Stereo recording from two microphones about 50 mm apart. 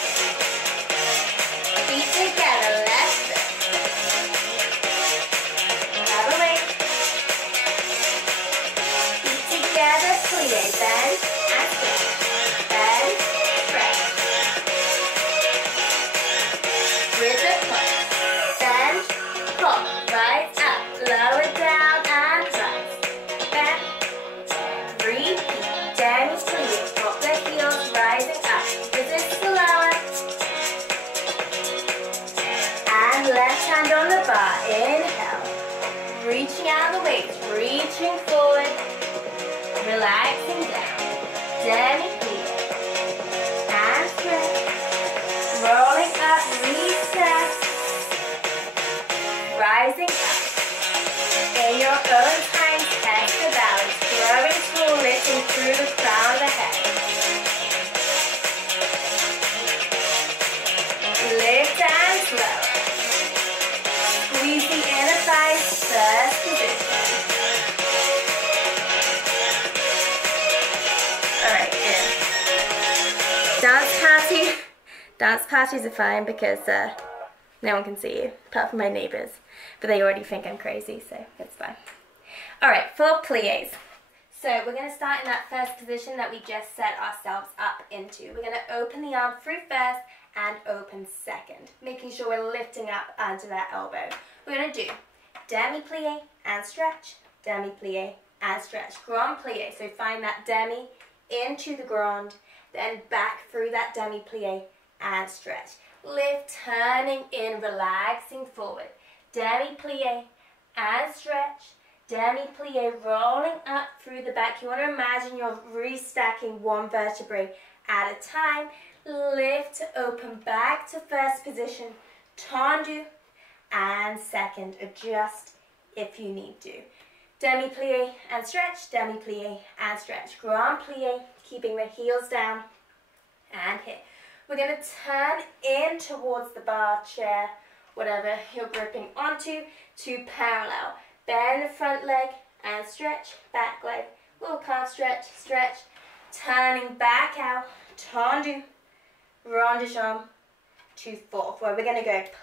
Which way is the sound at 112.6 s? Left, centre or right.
Right.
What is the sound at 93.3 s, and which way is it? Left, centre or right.
A woman's voice, right.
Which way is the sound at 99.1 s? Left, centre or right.
Right.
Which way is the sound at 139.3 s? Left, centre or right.
Right.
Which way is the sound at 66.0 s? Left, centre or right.
Right.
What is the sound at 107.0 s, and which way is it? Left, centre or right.
A woman's voice, right.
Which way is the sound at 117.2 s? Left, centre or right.
Right.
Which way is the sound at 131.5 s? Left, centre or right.
Centre.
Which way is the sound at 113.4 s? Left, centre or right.
Centre.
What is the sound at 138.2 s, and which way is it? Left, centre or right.
Speech, centre.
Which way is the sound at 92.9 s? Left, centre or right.
Centre.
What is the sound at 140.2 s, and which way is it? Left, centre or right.
Speech, centre.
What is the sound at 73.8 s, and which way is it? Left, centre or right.
Hair dryer, right.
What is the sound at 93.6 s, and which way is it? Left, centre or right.
Speech, centre.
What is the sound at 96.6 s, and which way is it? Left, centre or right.
Speech, centre.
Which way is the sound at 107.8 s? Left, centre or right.
Centre.